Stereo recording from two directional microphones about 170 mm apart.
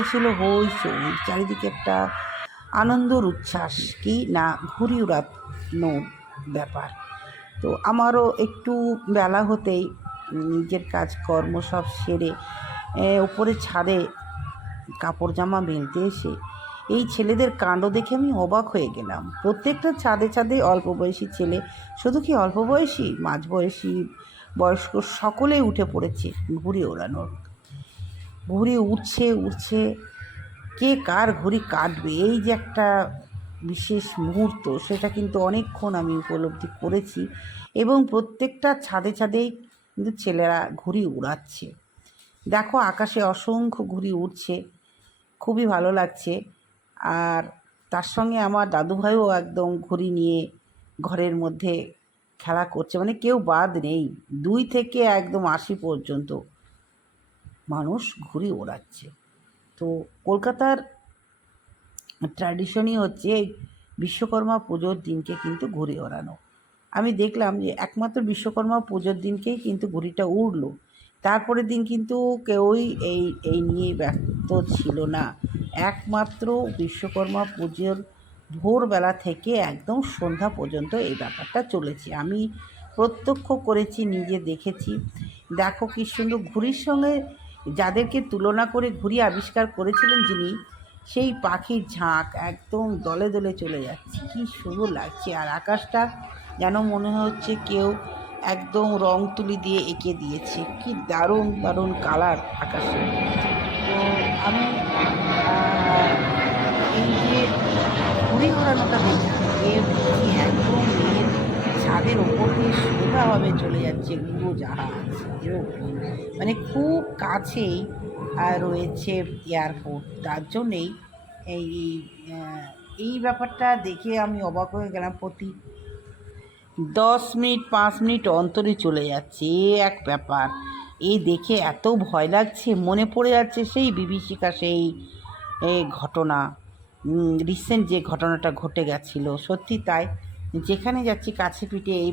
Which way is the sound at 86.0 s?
20° right (ahead or behind).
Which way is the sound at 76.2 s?
20° right (ahead or behind).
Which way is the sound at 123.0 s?
10° right (ahead or behind).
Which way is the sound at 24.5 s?
20° right (ahead or behind).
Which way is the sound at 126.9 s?
15° right (ahead or behind).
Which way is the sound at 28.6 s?
20° right (ahead or behind).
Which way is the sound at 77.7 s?
20° right (ahead or behind).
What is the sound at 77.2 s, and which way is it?
Speech, centre (ahead or behind).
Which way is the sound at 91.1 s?
25° right (ahead or behind).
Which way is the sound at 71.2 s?
20° right (ahead or behind).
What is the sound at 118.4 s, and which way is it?
A woman's voice, 5° right (ahead or behind).